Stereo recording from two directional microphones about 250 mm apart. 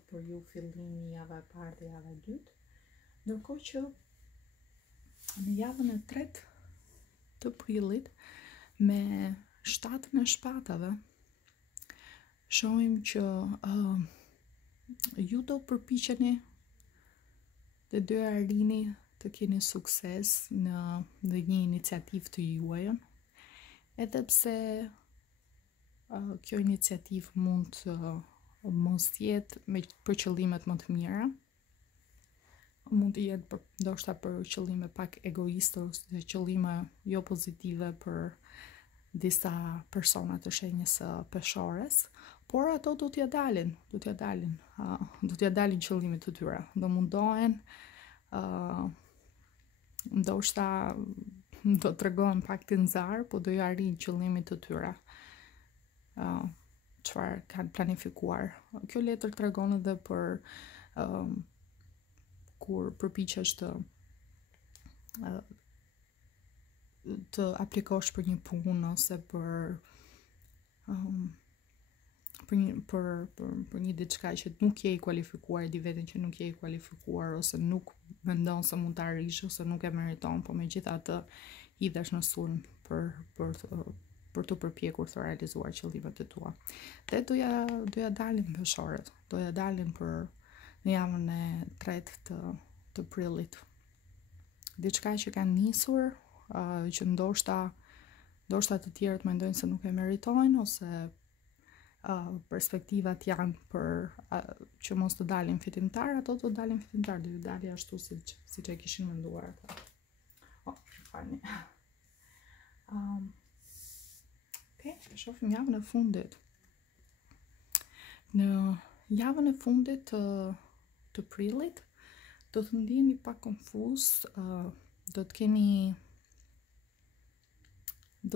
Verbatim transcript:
voor hoeveel jouw paarden jouw doet. Dan хочу наявно трет топилит ме штатна шпатава. Шоим, що юдо пропічане de deur line te kunnen succes na de initiatief te juien. Et heb se kjo initiatief mund mos jetë me për qëllimet më të mira. Mund të jetë ndoshta për qëllime pak egoiste ose qëllime jo pozitive për disa persona të shenjës peshores, por ato do t'ja dalin, do t'ja dalin, uh, do t'ja dalin qëllimit të tyre, do mundohen, uh, ndoshta do t'regohen pak të nxarë, po do arrin qëllimit të tyre, uh, çfarë kanë planifikuar. Kjo letër tregon edhe për um, kur përpiqesh të uh, të aplikosh për një punë ose për um, për një për për, për një diçka që nuk je i kualifikuar, di veten që nuk je i kualifikuar ose nuk mendon se mund ta arrish ose nuk e meriton, po megjithatë hidhesh në sulm për për të, për të përpjekur të realizuar qëllimet e tua. Dhe doja doja dalin peshorët, doja dalin për në javën e tretë të të prillit. Diçka që kanë nisur, Uh, që ndoshta ndoshta të tjerët mendojnë se nuk e meritojnë ose uh, perspektivat janë për uh, që mos të dalin fitimtar, ato të dalin fitimtar, dhe dalin ashtu si siç e kishin menduar ata. Oh, falni. Um, okay, shohim javën e fundit. Në javën e fundit të, të prillit do të ndiheni pak konfuz, uh, do të keni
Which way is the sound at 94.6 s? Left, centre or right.
Left.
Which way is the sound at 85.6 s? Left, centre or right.
Left.